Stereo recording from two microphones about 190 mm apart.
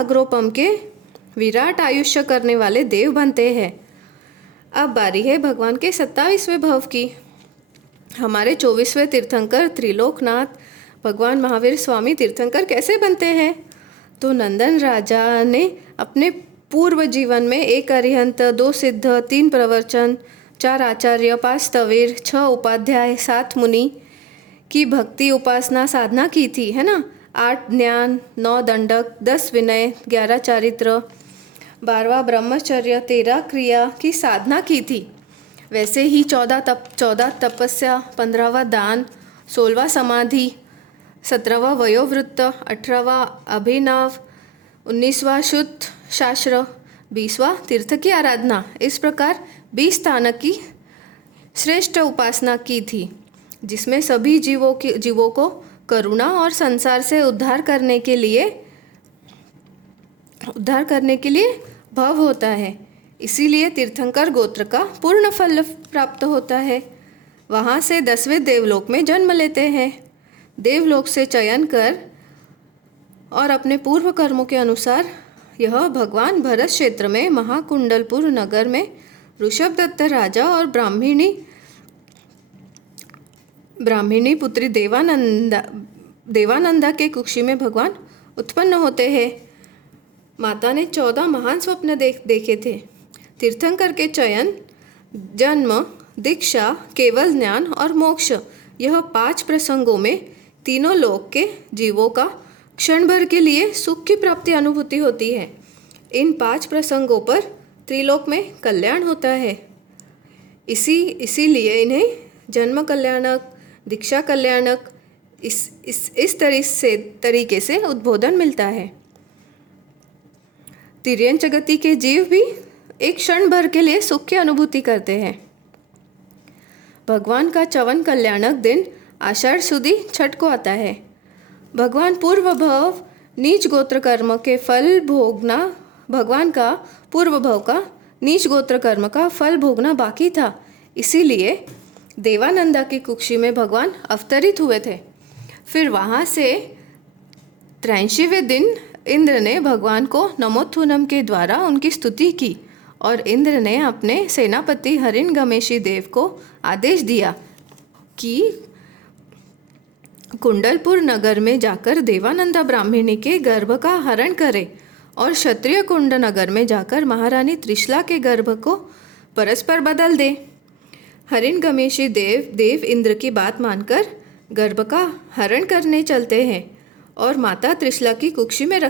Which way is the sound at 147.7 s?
55° right (ahead or behind).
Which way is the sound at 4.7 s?
50° right (ahead or behind).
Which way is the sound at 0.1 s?
55° right (ahead or behind).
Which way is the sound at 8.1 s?
50° right (ahead or behind).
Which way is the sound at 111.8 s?
50° right (ahead or behind).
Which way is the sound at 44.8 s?
55° right (ahead or behind).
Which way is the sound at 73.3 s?
60° right (ahead or behind).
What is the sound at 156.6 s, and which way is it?
Speech, 55° right (ahead or behind).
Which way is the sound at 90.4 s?
50° right (ahead or behind).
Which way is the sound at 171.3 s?
45° right (ahead or behind).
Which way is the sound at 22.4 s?
55° right (ahead or behind).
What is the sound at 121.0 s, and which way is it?
A woman's voice, 55° right (ahead or behind).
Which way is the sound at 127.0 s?
55° right (ahead or behind).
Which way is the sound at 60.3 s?
50° right (ahead or behind).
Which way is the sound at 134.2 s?
55° right (ahead or behind).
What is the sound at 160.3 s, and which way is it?
A woman's voice, 55° right (ahead or behind).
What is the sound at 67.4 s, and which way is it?
Speech, 55° right (ahead or behind).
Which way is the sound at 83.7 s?
55° right (ahead or behind).